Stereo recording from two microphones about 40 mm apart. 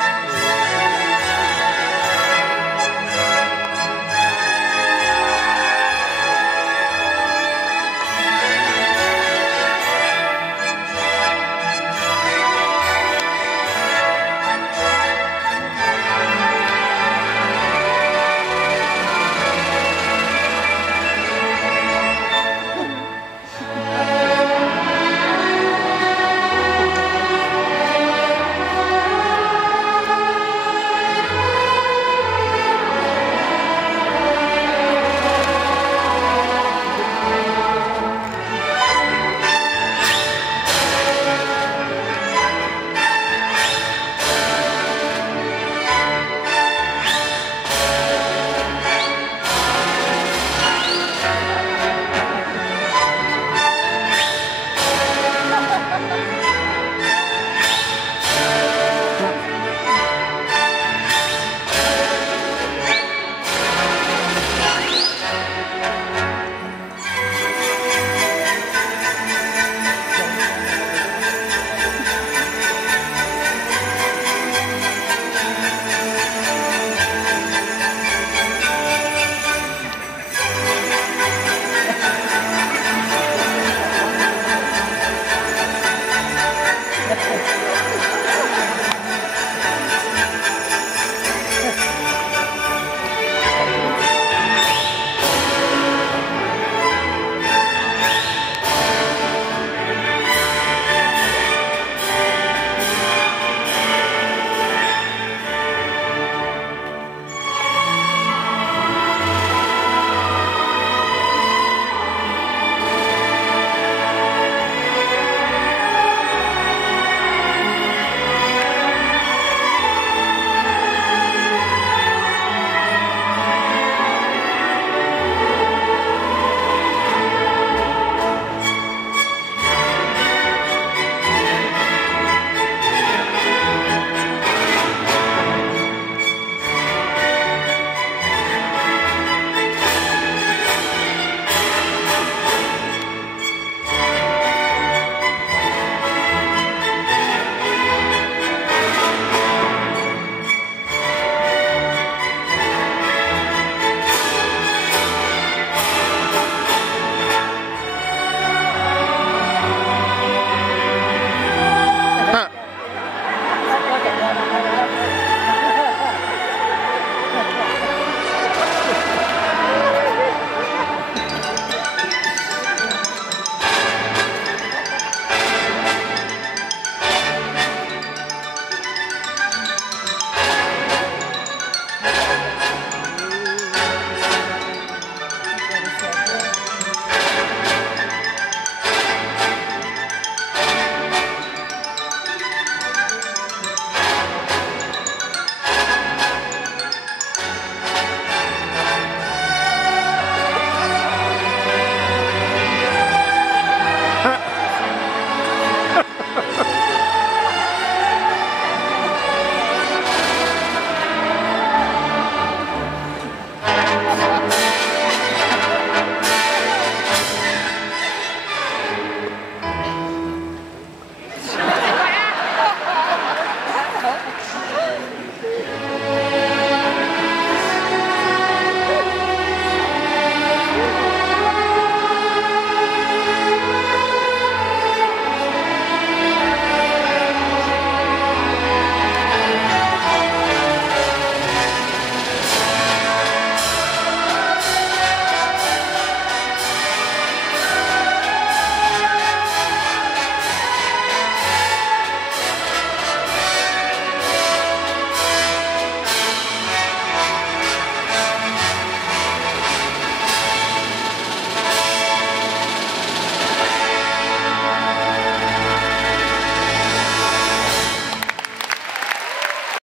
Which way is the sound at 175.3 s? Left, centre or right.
Centre.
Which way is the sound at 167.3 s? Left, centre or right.
Centre.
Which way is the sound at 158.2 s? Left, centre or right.
Left.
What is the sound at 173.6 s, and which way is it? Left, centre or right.
Music, centre.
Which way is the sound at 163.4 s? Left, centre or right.
Left.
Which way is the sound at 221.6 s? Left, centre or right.
Centre.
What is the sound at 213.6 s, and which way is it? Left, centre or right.
Music, centre.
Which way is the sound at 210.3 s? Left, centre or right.
Centre.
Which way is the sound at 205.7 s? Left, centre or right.
Centre.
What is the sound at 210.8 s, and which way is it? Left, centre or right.
Music, centre.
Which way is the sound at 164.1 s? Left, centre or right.
Left.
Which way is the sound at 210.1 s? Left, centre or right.
Centre.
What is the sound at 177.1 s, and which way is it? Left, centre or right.
Music, centre.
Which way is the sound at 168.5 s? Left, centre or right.
Centre.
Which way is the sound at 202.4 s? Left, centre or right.
Centre.